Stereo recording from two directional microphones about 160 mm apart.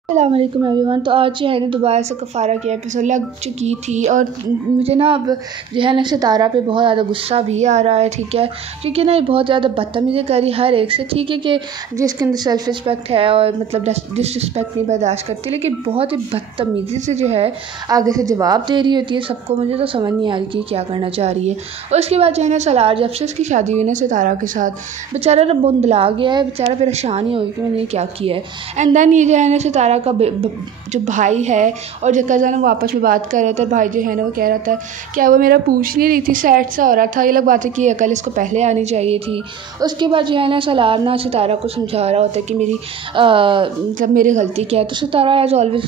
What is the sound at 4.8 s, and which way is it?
A woman's voice, 35° right (ahead or behind).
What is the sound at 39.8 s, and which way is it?
A woman's voice, 25° right (ahead or behind).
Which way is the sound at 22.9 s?
40° right (ahead or behind).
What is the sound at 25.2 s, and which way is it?
A woman's voice, 40° right (ahead or behind).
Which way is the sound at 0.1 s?
40° right (ahead or behind).